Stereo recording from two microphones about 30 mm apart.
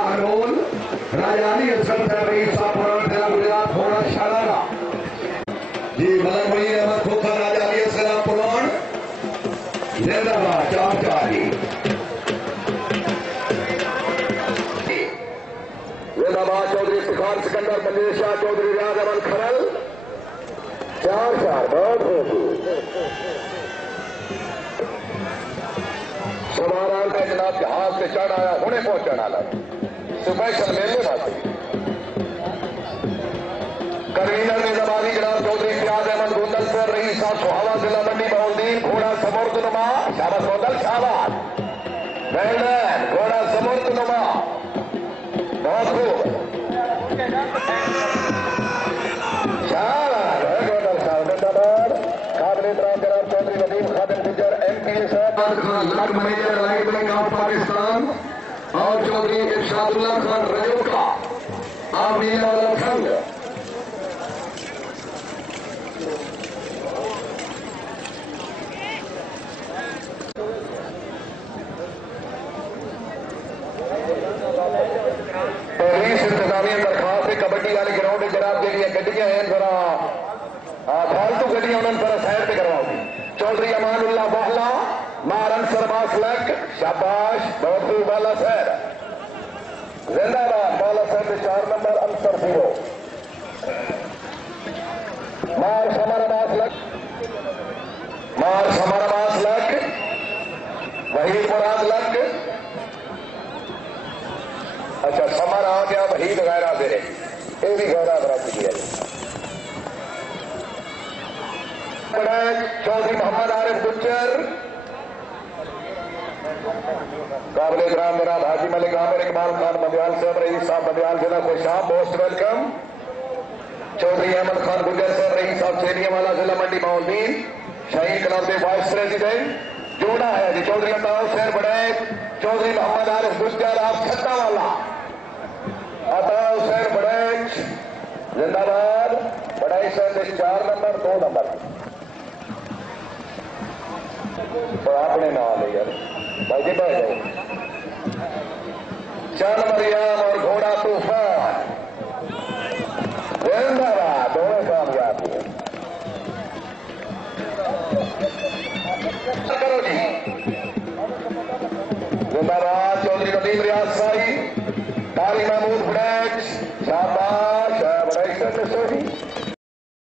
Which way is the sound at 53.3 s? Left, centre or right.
Centre.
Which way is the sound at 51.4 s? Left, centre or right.
Centre.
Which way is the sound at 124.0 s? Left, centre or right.
Right.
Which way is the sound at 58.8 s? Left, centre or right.
Left.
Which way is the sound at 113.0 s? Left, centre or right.
Centre.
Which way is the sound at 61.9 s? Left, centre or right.
Left.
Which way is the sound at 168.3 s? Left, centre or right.
Centre.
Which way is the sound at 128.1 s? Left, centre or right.
Centre.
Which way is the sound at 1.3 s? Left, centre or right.
Left.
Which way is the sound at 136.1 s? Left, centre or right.
Right.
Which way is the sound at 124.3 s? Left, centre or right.
Centre.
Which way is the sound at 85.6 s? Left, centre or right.
Right.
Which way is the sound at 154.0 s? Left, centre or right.
Centre.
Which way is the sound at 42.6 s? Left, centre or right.
Centre.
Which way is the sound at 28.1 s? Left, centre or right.
Centre.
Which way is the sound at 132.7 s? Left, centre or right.
Centre.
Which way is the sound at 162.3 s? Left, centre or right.
Centre.